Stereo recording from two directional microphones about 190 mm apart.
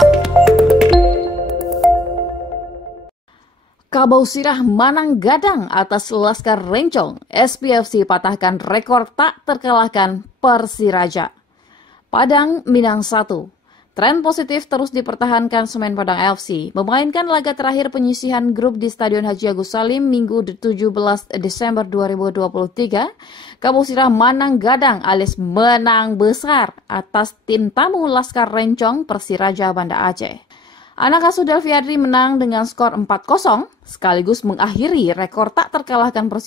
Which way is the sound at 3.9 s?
20° left (ahead or behind).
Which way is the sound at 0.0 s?
Centre (ahead or behind).